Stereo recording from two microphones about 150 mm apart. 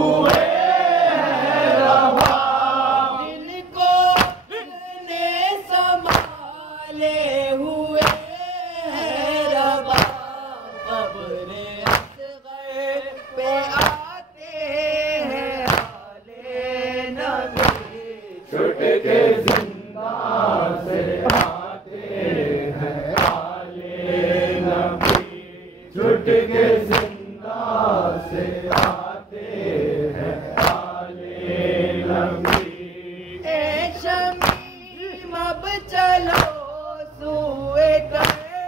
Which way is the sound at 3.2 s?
55° right (ahead or behind).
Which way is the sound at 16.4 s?
10° right (ahead or behind).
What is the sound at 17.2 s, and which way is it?
Choir, 10° right (ahead or behind).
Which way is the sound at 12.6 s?
35° right (ahead or behind).